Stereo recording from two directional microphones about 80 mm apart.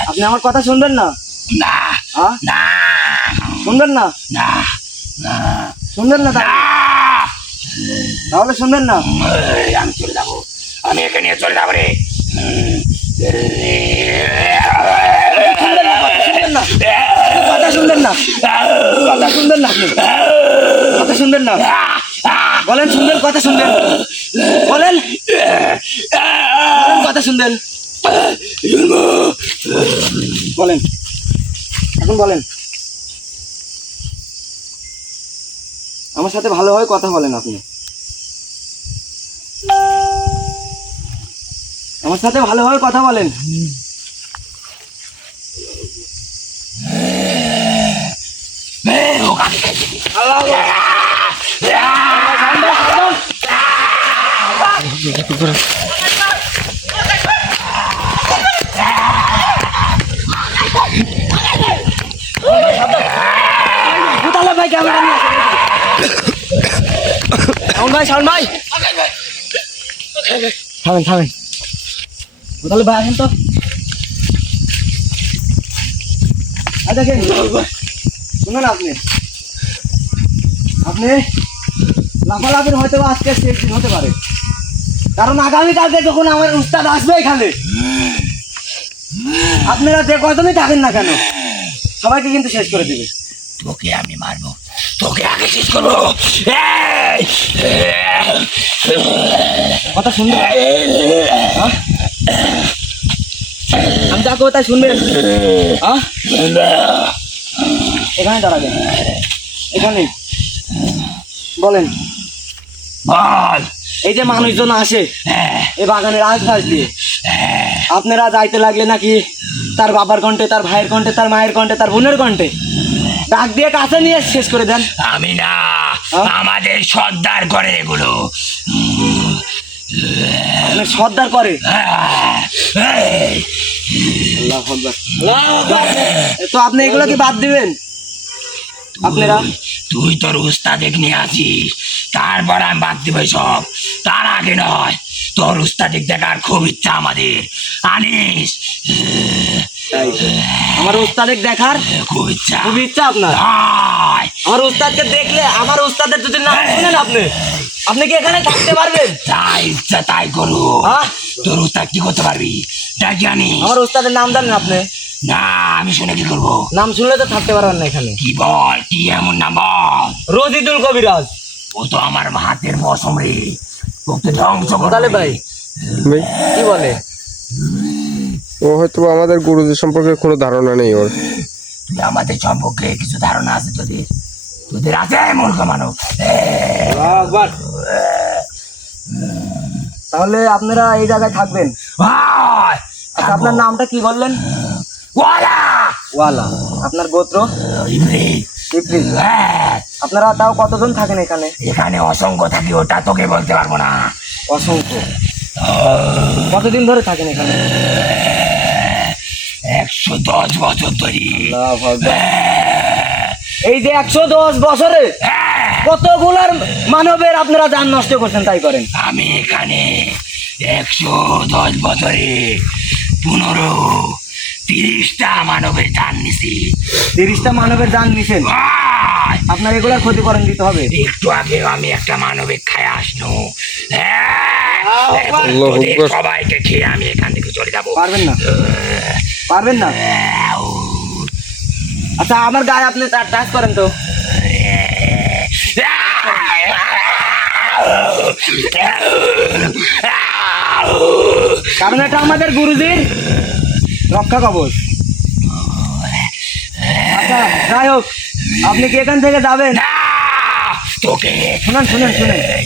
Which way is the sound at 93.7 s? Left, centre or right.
Left.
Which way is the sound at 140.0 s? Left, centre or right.
Left.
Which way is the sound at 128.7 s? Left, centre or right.
Left.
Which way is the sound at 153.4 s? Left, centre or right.
Left.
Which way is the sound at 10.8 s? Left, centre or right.
Centre.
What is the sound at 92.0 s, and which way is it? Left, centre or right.
A man's voice, right.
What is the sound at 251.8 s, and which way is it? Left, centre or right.
A man's voice, right.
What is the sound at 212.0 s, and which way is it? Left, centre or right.
Sheep, left.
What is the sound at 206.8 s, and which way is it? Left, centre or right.
Speech, right.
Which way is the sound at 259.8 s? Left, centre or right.
Left.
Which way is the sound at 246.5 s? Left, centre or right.
Left.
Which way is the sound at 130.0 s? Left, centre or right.
Left.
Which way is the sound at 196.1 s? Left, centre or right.
Centre.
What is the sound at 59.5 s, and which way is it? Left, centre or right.
Dog, centre.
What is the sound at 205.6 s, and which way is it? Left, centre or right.
Speech, left.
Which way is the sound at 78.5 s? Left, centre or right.
Centre.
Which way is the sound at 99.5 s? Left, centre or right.
Centre.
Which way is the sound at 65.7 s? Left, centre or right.
Left.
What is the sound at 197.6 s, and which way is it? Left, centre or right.
Speech, left.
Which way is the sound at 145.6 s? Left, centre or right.
Left.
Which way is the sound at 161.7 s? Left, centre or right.
Left.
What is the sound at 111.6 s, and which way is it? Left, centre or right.
Speech, right.